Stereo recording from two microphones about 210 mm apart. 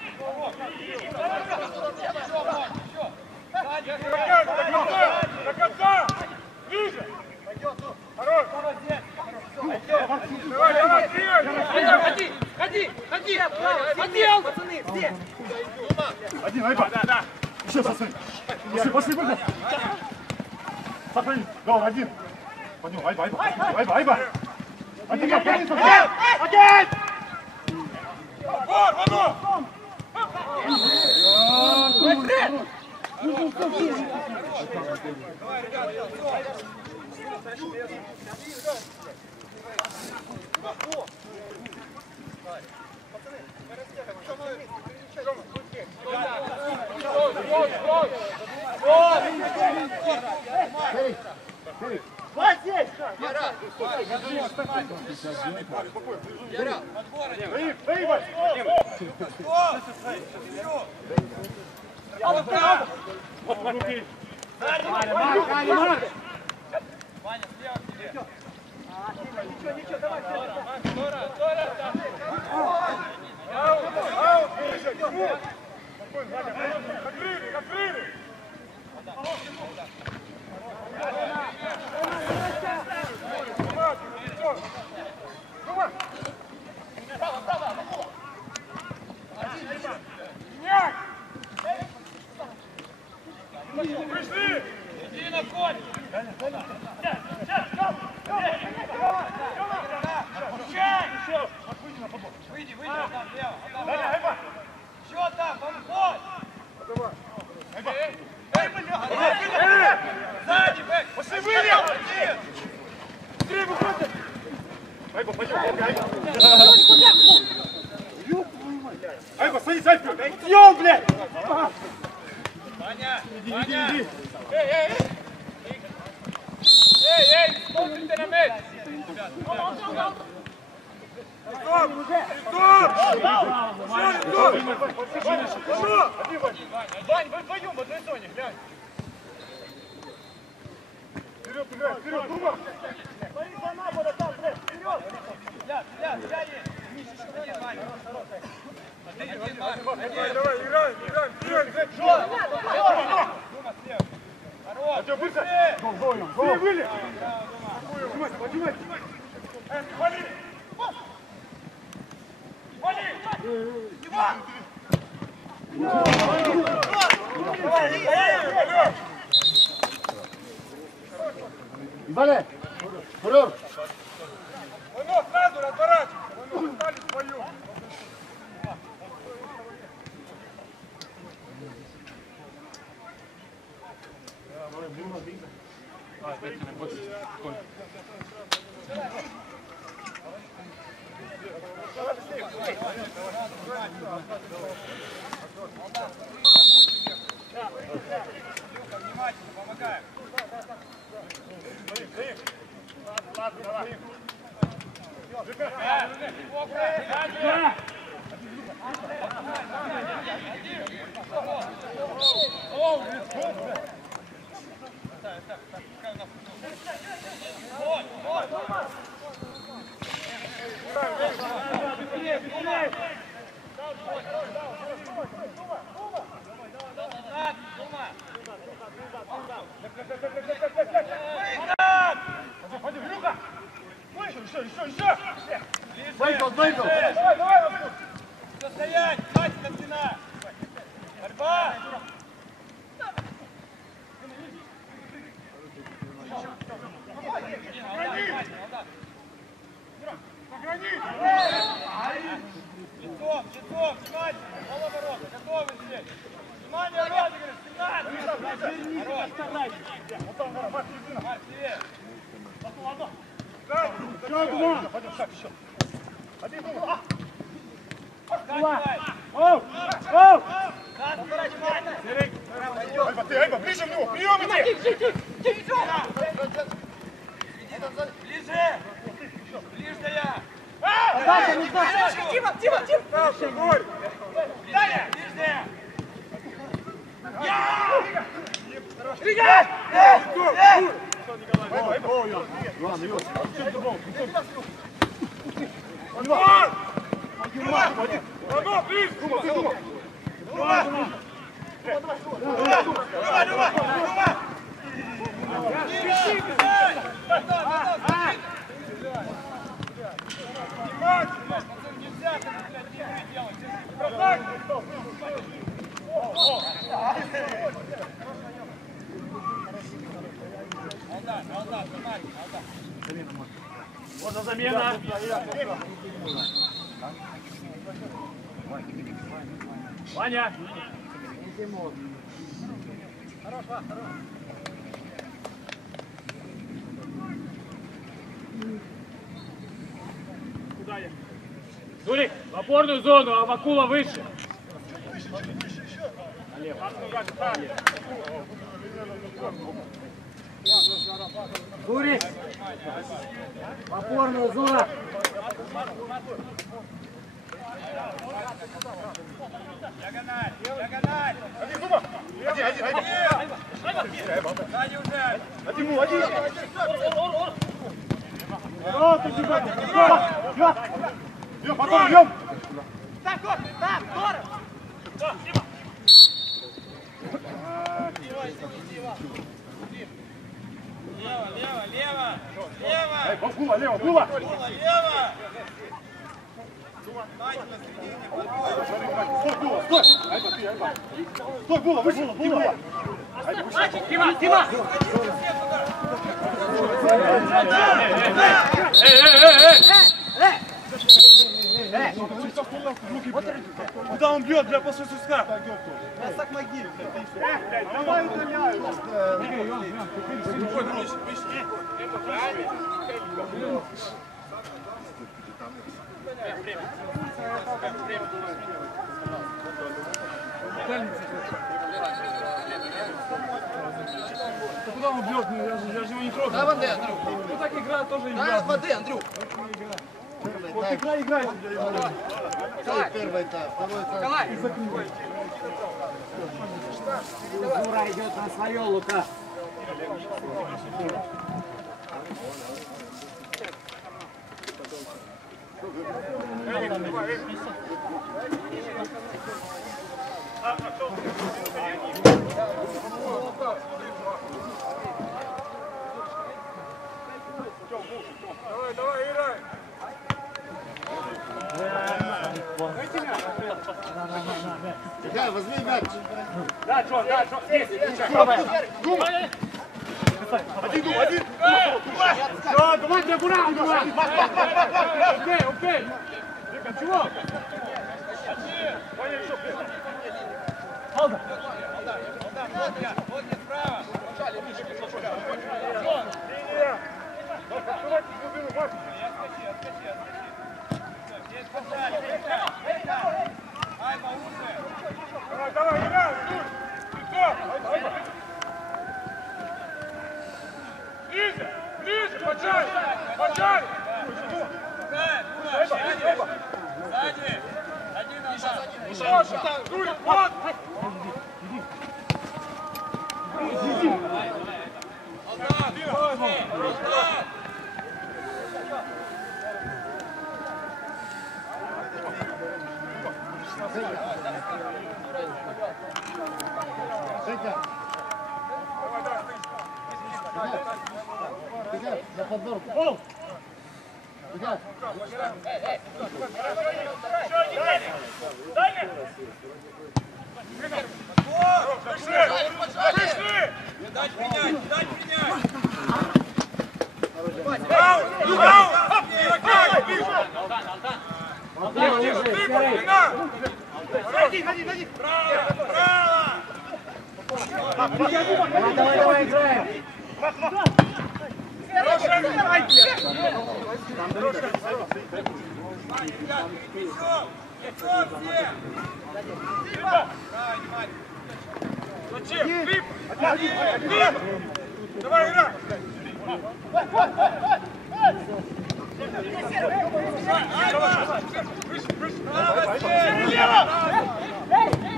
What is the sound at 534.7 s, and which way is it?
Speech, centre (ahead or behind).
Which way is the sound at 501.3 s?
5° left (ahead or behind).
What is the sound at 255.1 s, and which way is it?
Boat, 5° right (ahead or behind).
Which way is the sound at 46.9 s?
Centre (ahead or behind).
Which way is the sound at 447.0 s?
Centre (ahead or behind).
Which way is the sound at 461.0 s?
Centre (ahead or behind).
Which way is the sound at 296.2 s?
5° left (ahead or behind).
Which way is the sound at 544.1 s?
15° right (ahead or behind).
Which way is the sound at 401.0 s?
Centre (ahead or behind).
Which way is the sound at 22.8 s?
5° right (ahead or behind).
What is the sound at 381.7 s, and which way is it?
Speech, 15° right (ahead or behind).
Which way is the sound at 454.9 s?
Centre (ahead or behind).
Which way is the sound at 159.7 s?
Centre (ahead or behind).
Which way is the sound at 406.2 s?
Centre (ahead or behind).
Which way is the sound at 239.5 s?
Centre (ahead or behind).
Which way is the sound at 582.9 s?
Centre (ahead or behind).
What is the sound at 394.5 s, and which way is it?
Speech, 10° right (ahead or behind).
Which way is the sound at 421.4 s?
Centre (ahead or behind).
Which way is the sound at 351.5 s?
15° right (ahead or behind).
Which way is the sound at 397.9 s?
Centre (ahead or behind).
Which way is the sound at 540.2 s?
Centre (ahead or behind).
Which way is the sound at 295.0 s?
Centre (ahead or behind).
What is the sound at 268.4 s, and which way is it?
Speech, 5° right (ahead or behind).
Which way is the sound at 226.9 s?
Centre (ahead or behind).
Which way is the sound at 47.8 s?
5° right (ahead or behind).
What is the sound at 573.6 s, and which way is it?
Speech, 10° right (ahead or behind).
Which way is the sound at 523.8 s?
Centre (ahead or behind).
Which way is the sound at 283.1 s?
15° left (ahead or behind).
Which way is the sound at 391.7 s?
10° right (ahead or behind).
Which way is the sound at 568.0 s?
15° right (ahead or behind).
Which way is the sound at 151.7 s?
Centre (ahead or behind).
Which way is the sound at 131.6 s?
15° left (ahead or behind).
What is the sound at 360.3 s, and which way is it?
Speech, 15° right (ahead or behind).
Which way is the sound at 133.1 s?
Centre (ahead or behind).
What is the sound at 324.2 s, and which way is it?
Vehicle, centre (ahead or behind).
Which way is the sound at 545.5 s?
Centre (ahead or behind).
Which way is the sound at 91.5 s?
Centre (ahead or behind).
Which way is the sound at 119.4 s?
10° right (ahead or behind).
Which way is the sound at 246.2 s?
Centre (ahead or behind).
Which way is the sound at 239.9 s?
5° right (ahead or behind).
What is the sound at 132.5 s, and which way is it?
Speech, 15° left (ahead or behind).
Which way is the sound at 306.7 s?
Centre (ahead or behind).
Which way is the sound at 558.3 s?
15° right (ahead or behind).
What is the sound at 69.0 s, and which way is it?
Speech, centre (ahead or behind).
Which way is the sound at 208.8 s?
Centre (ahead or behind).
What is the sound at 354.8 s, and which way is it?
Speech, centre (ahead or behind).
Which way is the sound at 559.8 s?
Centre (ahead or behind).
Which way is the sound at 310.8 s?
5° left (ahead or behind).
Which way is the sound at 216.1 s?
Centre (ahead or behind).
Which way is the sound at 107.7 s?
Centre (ahead or behind).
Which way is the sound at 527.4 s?
Centre (ahead or behind).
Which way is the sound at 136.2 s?
Centre (ahead or behind).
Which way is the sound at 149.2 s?
Centre (ahead or behind).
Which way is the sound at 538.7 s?
Centre (ahead or behind).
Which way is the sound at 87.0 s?
Centre (ahead or behind).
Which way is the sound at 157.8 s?
Centre (ahead or behind).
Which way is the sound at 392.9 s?
Centre (ahead or behind).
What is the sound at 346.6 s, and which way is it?
A man's voice, centre (ahead or behind).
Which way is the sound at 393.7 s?
Centre (ahead or behind).